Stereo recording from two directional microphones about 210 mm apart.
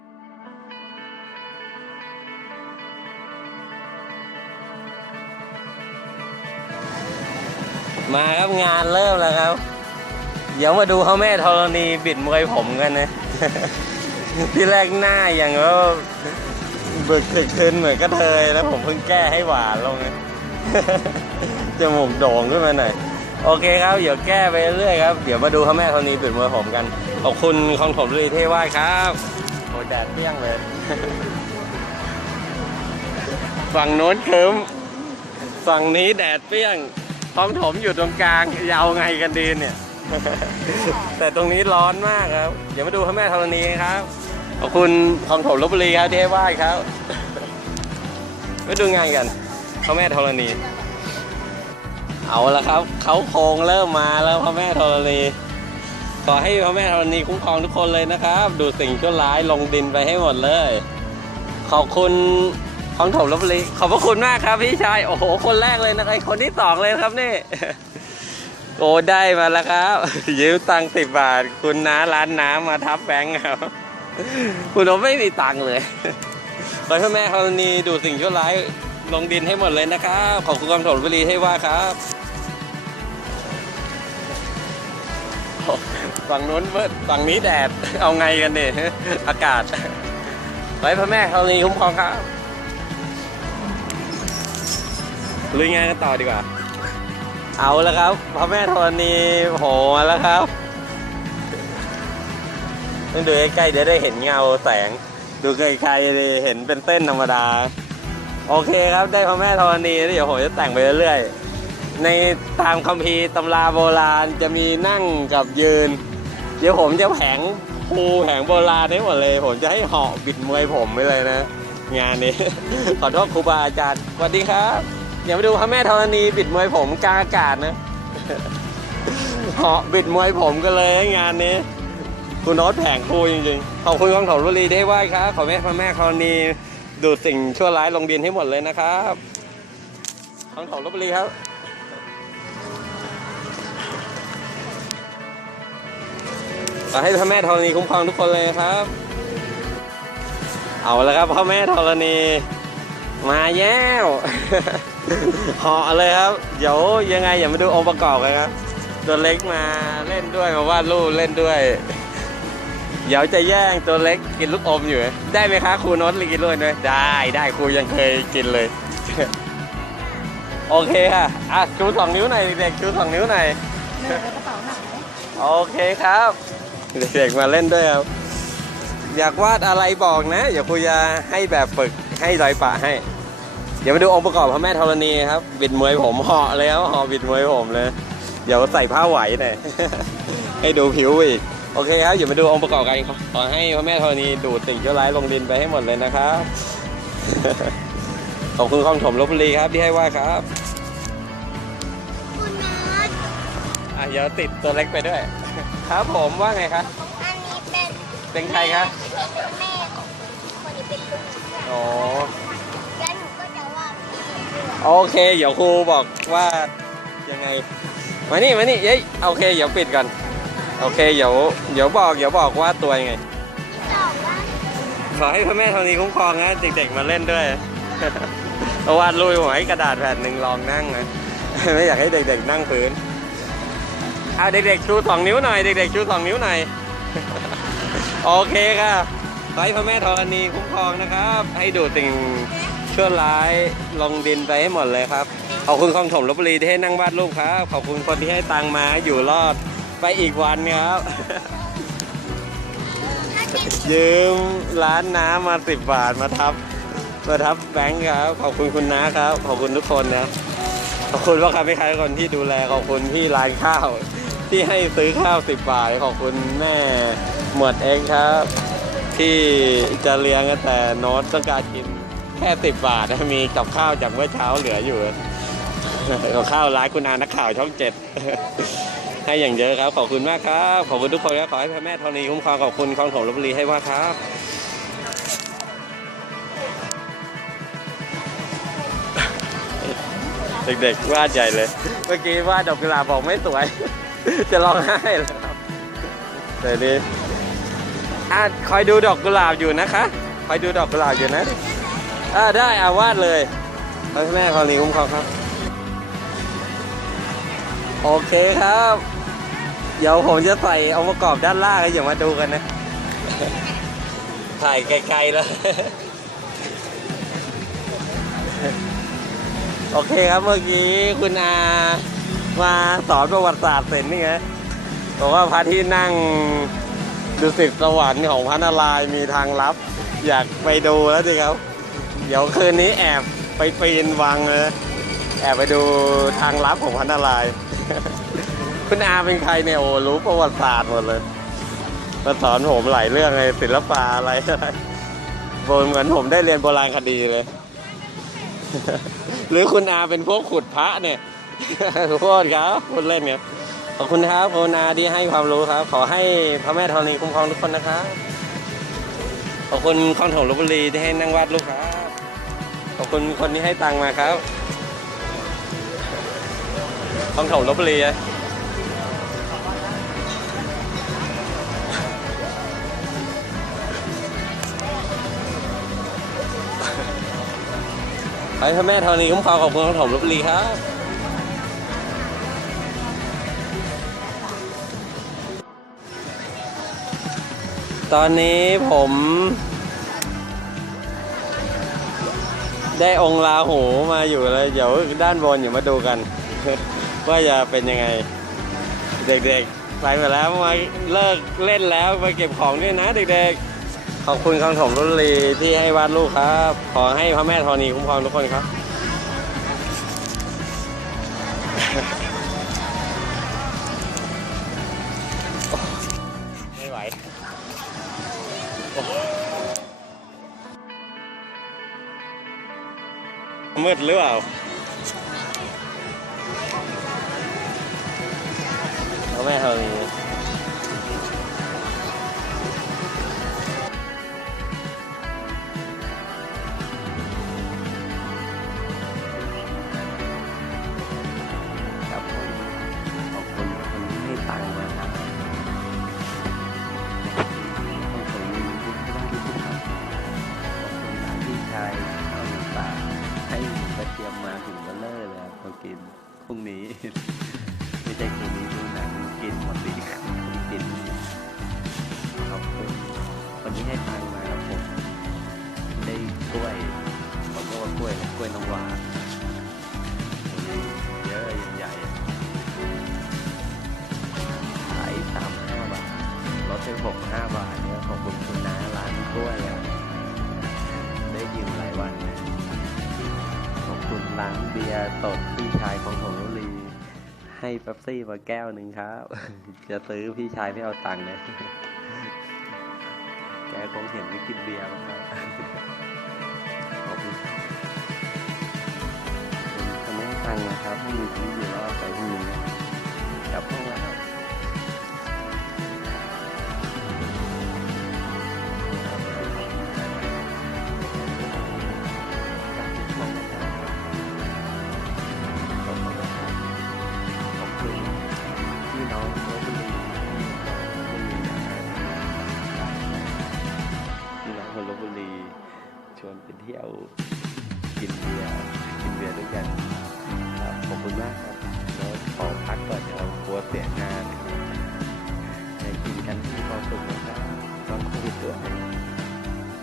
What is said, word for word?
มาครับงานเริ่มแล้วครับเดี๋ยวมาดูเขาแม่ธรณีบิดมวยผมกันนะ ที่แรกหน้าอย่างก็เบิกถึกขึ้นเหมือนกระเทยแล้วผมเพิ่งแก้ให้หวานลงนะ จมูกโด่งขึ้นมาหน่อยโอเคครับเดี๋ยวแก้ไปเรื่อยครับเดี๋ยวมาดูเขาแม่ธรณีบิดมวยผมกันขอบคุณคลองถมรีเทวาครับโอ้แดดเปรี้ยงเลย ฝั่งโน้นคืมฝั่งนี้แดดเปรี้ยงคลองถมอยู่ตรงกลางยาวไงกันดีเนี่ย แต่ตรงนี้ร้อนมากครับเดี๋ยวมาดูพระแม่ธรณีครับขอบคุณคลองถมลพบุรีครับที่ให้ไหว้ครับ มาดูงานกันพระแม่ธรณีเอาละครับเขาโครงเริ่มมาแล้วพระแม่ธรณีขอให้พระแม่ธรณีคุ้มครองทุกคนเลยนะครับดูสิ่งชั่วร้ายลงดินไปให้หมดเลยขอบคุณคลองถมลพบุรีขอบพระคุณมากครับพี่ชายโอ้โหคนแรกเลยนะไอคนที่สองเลยครับนี่โอ้ได้มาแล้วครับยืมตังค์สิบบาทคุณน้าร้านน้ำมาทับแบงค์ครับคุณผมไม่มีตังค์เลยขอให้พระแม่ธรณีดูสิ่งชั่วร้ายลงดินให้หมดเลยนะครับขอบคุณคลองถมลพบุรีให้ว่าครับฝั่งนู้นฝั่งนี้แดดเอาไงกันเนี่ยอากาศไว้พระแม่ธรณีคุ้มครองครับลุยงานกันต่อดีกว่าเอาแล้วครับพระแม่ธรณีโผล่มาแล้วครับต้องดูใกล้ๆเดี๋ยวได้เห็นเงาแสงดูไกลๆเห็นเป็นเส้นธรรมดาโอเคครับได้พระแม่ธรณีเดี๋ยวผมจะแต่งไปเรื่อยๆในตามคัมภีร์ตำราโบราณจะมีนั่งกับยืนเดี๋ยวผมจะแผงภูแผงโบราณได้หมดเลยผมจะให้เหาะบิดมวยผมไปเลยนะงานนี้ ขอโทษครูบาอาจารย์สวัสดีครับเดี๋ยวมาดูพระแม่ธรณีบิดมวยผมกลางอากาศนะ เหาะบิดมวยผมกันเลยงานนี้คุณโน้ตแผงภูจริงๆขอบคุณคลองถมลพบุรีได้ไหว้ครับขอแม่พระแม่ธรณีดูดสิ่งชั่วร้ายลงดินให้หมดเลยนะครับคลองถมลพบุรีครับขอให้พระแม่ธรณีคุ้มครองทุกคนเลยครับเอาแล้วครับพระแม่ธรณีมาแย้ว เหาะเลยครับเดี๋ยวยังไงอย่ามาดูองค์ประกอบกันครับตัวเล็กมาเล่นด้วยมาวาดรูปเล่นด้วยเดี๋ยวจะแย่งตัวเล็กกินลูกอมอยู่ได้ไหมคะครูโน้ตกินด้วยไหมได้ได้ครูยังเคยกินเลย โอเคค่ะอ่ะชูสองนิ้วหน่อยเด็กๆชูสองนิ้วหน่อยโอเคครับเด็กๆมาเล่นด้วยครับอยากวาดอะไรบอกนะเดี๋ยวครูจะให้แบบฝึกให้รอยปะให้เดี๋ยวมาดูองค์ประกอบพระแม่ธรณีครับบิดมวยผมเหาะเลยครับเหาะบิดมวยผมเลยเดี๋ยวใส่ผ้าไหวหน่อย ให้ดูผิวอีกโอเคครับเดี๋ยวมาดูองค์ประกอบกันขอให้พระแม่ธรณีดูดสิ่งชั่วร้ายลงดินไปให้หมดเลยนะครับ ขอบคุณคลองถมลพบุรีครับที่ให้ว่าครับคุณนัทอ่ะเดี๋ยวติดตัวเล็กไปด้วยครับผมว่าไงครับอันนี้เป็นเป็นใครครับเป็นแม่ของคนนี้เป็นลูกอ๋อแล้วหนูก็จะว่าโอเคเดี๋ยวครูบอกว่ายังไงมานี่มานี่เย้โอเคเดี๋ยวปิดก่อนโอเคเดี๋ยวเดี๋ยวบอกเดี๋ยวบอกว่าตัวยังไงขอให้พระแม่ธรณีคุ้มครองนะเด็กๆมาเล่นด้วยเอาวาดลุยหัวให้กระดาษแผ่นหนึ่งลองนั่งนะไม่อยากให้เด็กๆนั่งพื้นเอาเด็กๆชูสองนิ้วหน่อยเด็กๆชูสองนิ้วหน่อยโอเคค่ะขอให้พระแม่ธรณีคุ้มครองนะครับให้ดูสิ่งชั่วร้ายลงดินไปให้หมดเลยครับขอบคุณคลองถมลพบุรีที่ให้นั่งวาดรูปครับขอบคุณคนที่ให้ตังมาอยู่รอดไปอีกวันครับยืมร้านน้ำมาสิบบาทมาทับมาทับแบงค์ครับขอบคุณคุณน้าครับขอบคุณทุกคนนะขอบคุณว่าใครไม่ใครคนที่ดูแลขอบคุณที่ร้านข้าวที่ให้ซื้อข้าวสิบบาทขอบคุณแม่หมวดเองครับที่จะเลี้ยงแต่โน้ตต้องการกินแค่สิบบาทมีกับข้าวจากเมื่อเช้าเหลืออยู่กับข้าวร้านคุณอานักข่าวช่องเจ็ดให้อย่างเยอะครับขอบคุณมากครับขอบคุณทุกคนครับขอให้พระแม่ธรณีคุ้มครองขอบคุณคลองถมลพบุรีให้ว่าครับ เด็กๆวาดใหญ่เลยเมื่อกี้วาดดอกกุหลาบบอกไม่สวยจะร้องไห้เลยครับเดี๋ยวนี้อ่ะคอยดูดอกกุหลาบอยู่นะคะคอยดูดอกกุหลาบอยู่นะอ่าได้อาวาดเลยพ่อแม่คอลีคุ้มครองครับโอเคครับเดี๋ยวผมจะใส่องค์ประกอบด้านล่างให้อย่ามาดูกันนะถ่ายไกลๆแล้วโอเคครับเมื่อกี้คุณอามาสอนประวัติศาสตร์เสร็จนี่ไงบอกว่าพระที่นั่งดุสิตสวรรค์ของพระนารายณ์มีทางลับอยากไปดูแล้วสิครับเดี๋ยวคืนนี้แอบไปปีนวังเลยแอบไปดูทางลับของพระนารายณ์คุณอาเป็นใครเนี่ยโอ้รู้ประวัติศาสตร์หมดเลยมาสอนผมหลายเรื่องเลยศิลปะอะไรอะไรเหมือนผมได้เรียนโบราณคดีเลยหรือคุณอาเป็นพวกขุดพระเนี่ยขอโทษครับพูดเล่นเนี่ยขอบคุณครับคุณอาที่ให้ความรู้ครับขอให้พระแม่ธรณีคุ้มครองทุกคนนะครับขอบคุณคลองถมลพบุรีที่ให้นั่งวาดรูปครับขอบคุณคนที่ให้ตังค์มาครับคลองถมลพบุรีขอให้พระแม่ธรณีคุ้มครองขอบคุณคลองถมลพบุรีครับตอนนี้ผมได้องค์ราหูมาอยู่เลยเดี๋ยวด้านบนอยู่มาดูกันว่าจะเป็นยังไงเด็กๆไปหมดแล้วมาเลิกเล่นแล้วมาเก็บของด้วยนะเด็กๆขอบคุณคลองถมลพบุรีที่ให้วาดรูปครับขอให้พระแม่ธรณีคุ้มครองทุกคนครับไม่ไหวมืดหรือเปล่าพระแม่ธรณีพรุ่งนี้ไม่ใช่คืนนี้ดูหนังกินหมดสิกินขอบคุณคนที่ให้ตังค์มาครับผมได้กล้วยผมก็ว่ากล้วยกล้วยน้ำว้าเยอะใหญ่ขายสามห้าบาทลดเป็นหกห้าบาทเนี่ยขอบคุณคุณน้าร้านกล้วยอ่ะได้ยินหลายวันขอบคุณร้านเบียร์สดพี่ชายของผมลุลีให้เป๊ปซี่มาแก้วหนึ่งครับจะซื้อพี่ชายไม่เอาตังค์เลยแกคงเห็นไม่กินเบียร์มั้งครับขอบคุณคนให้ตังค์นะครับพรุ่งนี้ที่อยู่รอดไปพรุ่งนี้กลับห้องแล้วชวนไปเที่ยวกินเบียร์กินเบียร์ด้วยกันขอบคุณมากครับแล้วขอพักก่อนเดี๋ยวกลัวเสียงานให้กินกันที่ความสุขนะครับต้องโควิดด้วย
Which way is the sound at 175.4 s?
10° right (ahead or behind).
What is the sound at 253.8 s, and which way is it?
Speech, 20° right (ahead or behind).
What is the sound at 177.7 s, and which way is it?
Speech, 20° right (ahead or behind).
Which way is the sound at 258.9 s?
25° right (ahead or behind).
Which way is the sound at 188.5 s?
15° right (ahead or behind).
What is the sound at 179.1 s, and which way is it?
Speech, 10° right (ahead or behind).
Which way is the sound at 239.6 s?
20° right (ahead or behind).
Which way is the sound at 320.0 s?
15° right (ahead or behind).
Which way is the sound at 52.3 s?
20° right (ahead or behind).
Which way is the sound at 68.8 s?
5° right (ahead or behind).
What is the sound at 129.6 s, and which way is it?
Speech, 15° right (ahead or behind).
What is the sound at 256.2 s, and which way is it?
Speech, 25° right (ahead or behind).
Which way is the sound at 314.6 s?
30° right (ahead or behind).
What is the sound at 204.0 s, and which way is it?
Speech, 40° left (ahead or behind).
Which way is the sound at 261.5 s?
30° right (ahead or behind).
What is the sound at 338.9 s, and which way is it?
Speech, 15° right (ahead or behind).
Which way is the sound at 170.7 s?
5° left (ahead or behind).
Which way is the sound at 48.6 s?
5° right (ahead or behind).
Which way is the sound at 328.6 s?
15° right (ahead or behind).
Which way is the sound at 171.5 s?
10° right (ahead or behind).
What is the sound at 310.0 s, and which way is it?
Speech, 15° right (ahead or behind).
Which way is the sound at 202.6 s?
50° right (ahead or behind).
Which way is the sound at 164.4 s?
5° right (ahead or behind).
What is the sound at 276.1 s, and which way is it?
Speech, 25° right (ahead or behind).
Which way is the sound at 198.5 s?
15° right (ahead or behind).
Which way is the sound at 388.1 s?
25° right (ahead or behind).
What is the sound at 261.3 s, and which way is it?
Speech, 20° right (ahead or behind).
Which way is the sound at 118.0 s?
25° right (ahead or behind).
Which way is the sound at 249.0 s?
30° right (ahead or behind).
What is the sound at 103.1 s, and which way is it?
Speech, 15° right (ahead or behind).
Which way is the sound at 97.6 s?
15° right (ahead or behind).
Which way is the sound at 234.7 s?
10° right (ahead or behind).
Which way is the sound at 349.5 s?
20° right (ahead or behind).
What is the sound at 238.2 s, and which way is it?
Speech, 5° right (ahead or behind).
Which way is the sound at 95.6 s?
30° right (ahead or behind).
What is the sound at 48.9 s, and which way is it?
Speech, 20° right (ahead or behind).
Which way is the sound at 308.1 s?
15° right (ahead or behind).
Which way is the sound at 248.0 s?
15° right (ahead or behind).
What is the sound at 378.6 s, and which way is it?
Speech, 20° right (ahead or behind).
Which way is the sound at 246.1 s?
40° right (ahead or behind).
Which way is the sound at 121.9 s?
30° right (ahead or behind).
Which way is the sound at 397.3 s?
25° right (ahead or behind).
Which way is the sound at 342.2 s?
15° right (ahead or behind).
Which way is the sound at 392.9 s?
25° right (ahead or behind).